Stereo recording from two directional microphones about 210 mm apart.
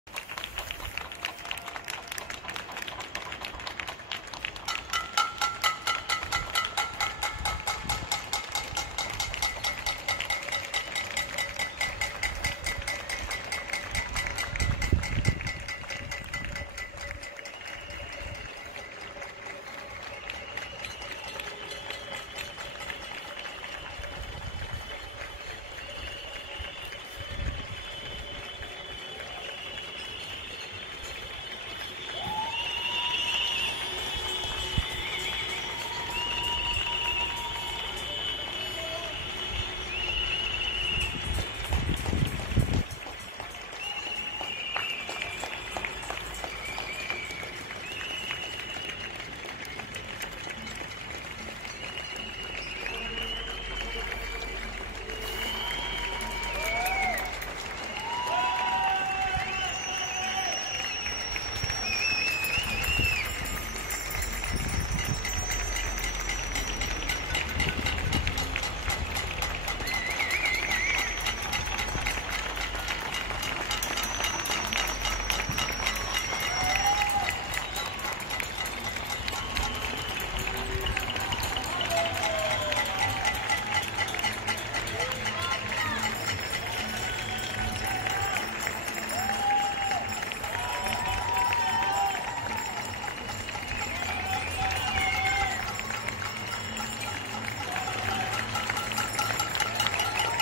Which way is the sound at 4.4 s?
5° left (ahead or behind).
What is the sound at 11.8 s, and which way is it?
Engine, 40° left (ahead or behind).